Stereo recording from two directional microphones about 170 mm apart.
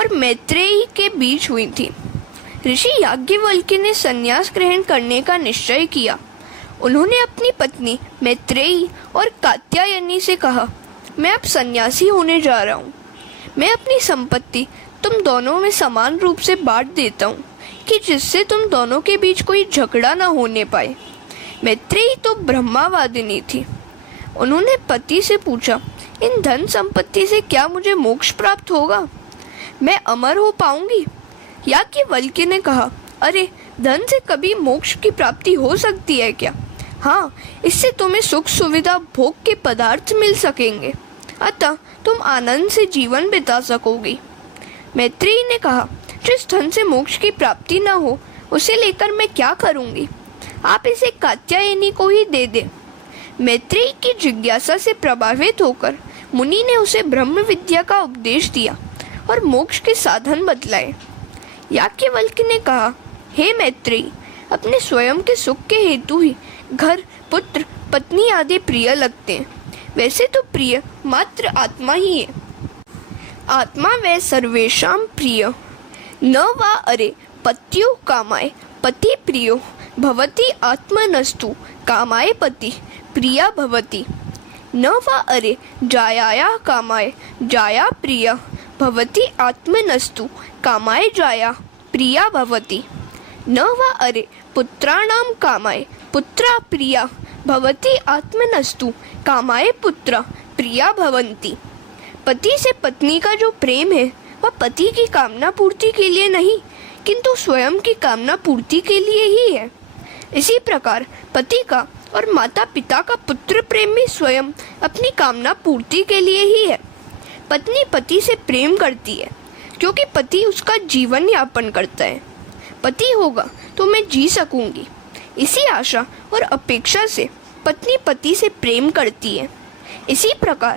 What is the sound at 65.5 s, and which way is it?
A woman's voice, 65° right (ahead or behind).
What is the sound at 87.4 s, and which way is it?
A woman's voice, 65° right (ahead or behind).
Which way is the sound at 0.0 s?
65° right (ahead or behind).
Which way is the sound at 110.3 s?
70° right (ahead or behind).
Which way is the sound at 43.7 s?
70° right (ahead or behind).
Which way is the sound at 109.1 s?
60° right (ahead or behind).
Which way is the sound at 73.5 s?
70° right (ahead or behind).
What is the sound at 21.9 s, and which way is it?
Speech, 65° right (ahead or behind).